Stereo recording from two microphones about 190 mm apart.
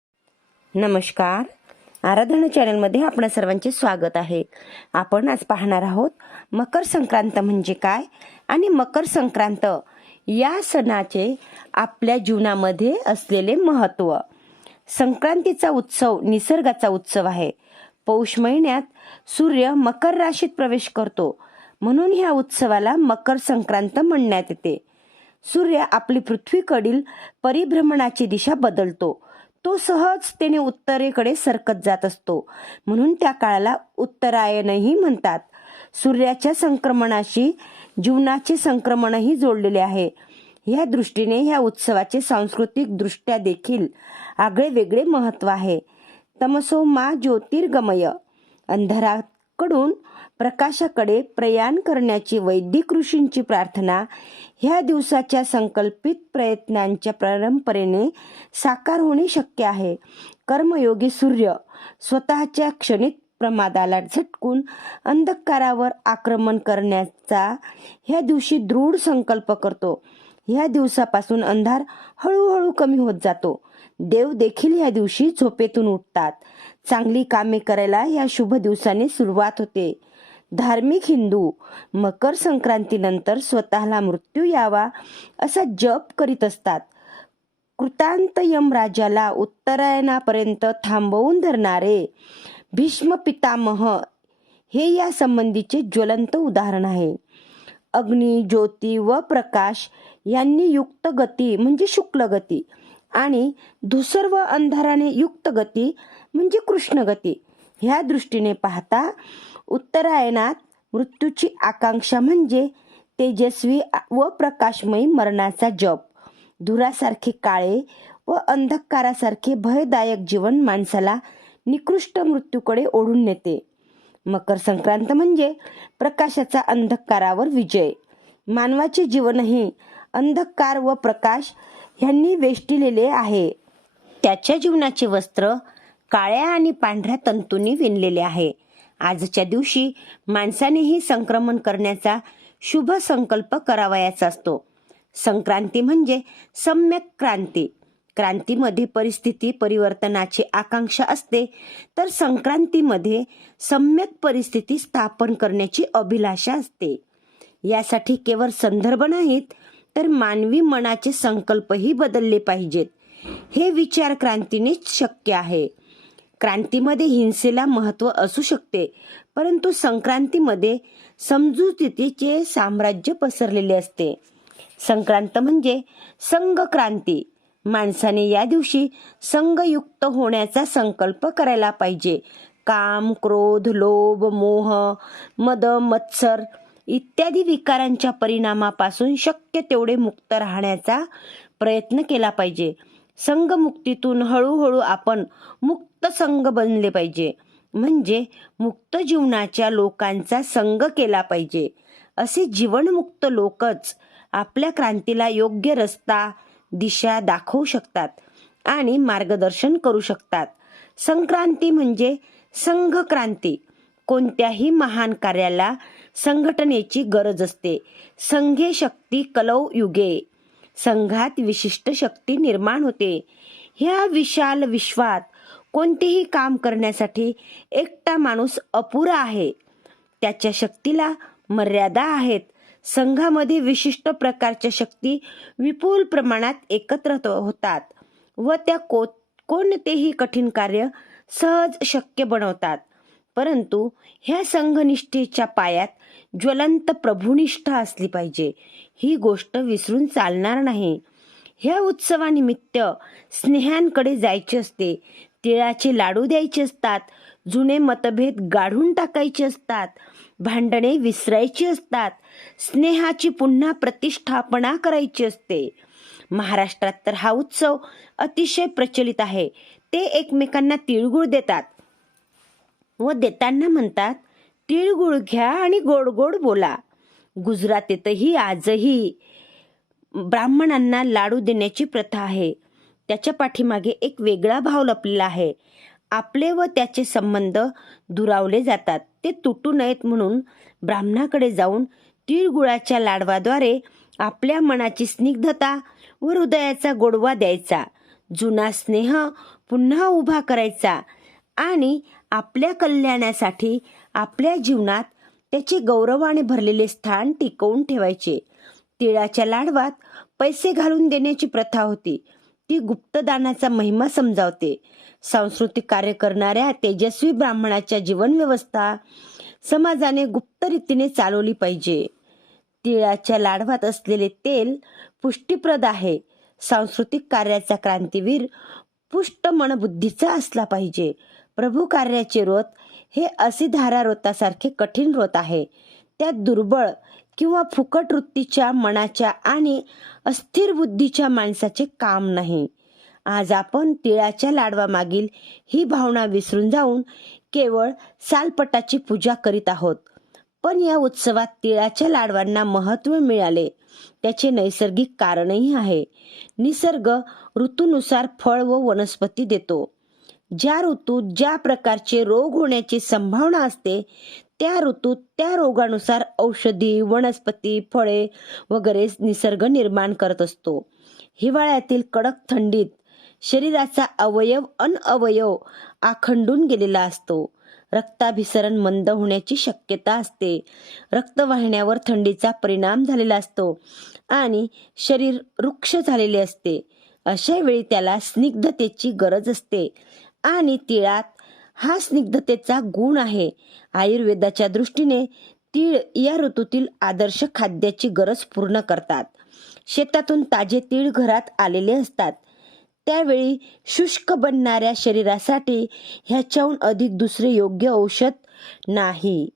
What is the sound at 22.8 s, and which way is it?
Speech, 10° right (ahead or behind).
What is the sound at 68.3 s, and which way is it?
A woman's voice, 15° right (ahead or behind).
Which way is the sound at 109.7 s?
15° right (ahead or behind).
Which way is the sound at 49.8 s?
25° right (ahead or behind).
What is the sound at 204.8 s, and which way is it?
Speech, 10° right (ahead or behind).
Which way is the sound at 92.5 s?
15° right (ahead or behind).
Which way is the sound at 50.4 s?
15° right (ahead or behind).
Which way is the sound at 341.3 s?
25° right (ahead or behind).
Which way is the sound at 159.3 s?
15° right (ahead or behind).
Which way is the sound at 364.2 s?
25° right (ahead or behind).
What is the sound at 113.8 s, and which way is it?
Speech, 20° right (ahead or behind).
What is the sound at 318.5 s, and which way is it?
A woman's voice, 15° right (ahead or behind).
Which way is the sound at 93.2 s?
20° right (ahead or behind).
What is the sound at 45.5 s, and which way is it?
A woman's voice, 15° right (ahead or behind).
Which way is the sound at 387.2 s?
25° right (ahead or behind).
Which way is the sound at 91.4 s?
15° right (ahead or behind).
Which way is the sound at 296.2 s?
Centre (ahead or behind).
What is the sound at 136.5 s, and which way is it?
Speech, 10° right (ahead or behind).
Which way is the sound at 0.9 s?
10° left (ahead or behind).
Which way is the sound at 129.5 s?
35° right (ahead or behind).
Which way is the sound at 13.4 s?
5° right (ahead or behind).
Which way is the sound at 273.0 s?
Centre (ahead or behind).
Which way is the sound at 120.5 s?
30° right (ahead or behind).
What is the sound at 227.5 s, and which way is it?
A woman's voice, 10° right (ahead or behind).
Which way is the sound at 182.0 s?
15° right (ahead or behind).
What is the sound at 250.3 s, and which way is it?
A woman's voice, 5° right (ahead or behind).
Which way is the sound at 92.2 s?
30° right (ahead or behind).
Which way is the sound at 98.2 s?
15° right (ahead or behind).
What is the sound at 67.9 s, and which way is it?
Dog, 15° right (ahead or behind).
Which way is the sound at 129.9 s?
20° right (ahead or behind).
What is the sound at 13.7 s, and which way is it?
A woman's voice, 5° left (ahead or behind).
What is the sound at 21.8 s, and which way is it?
A woman's voice, 20° right (ahead or behind).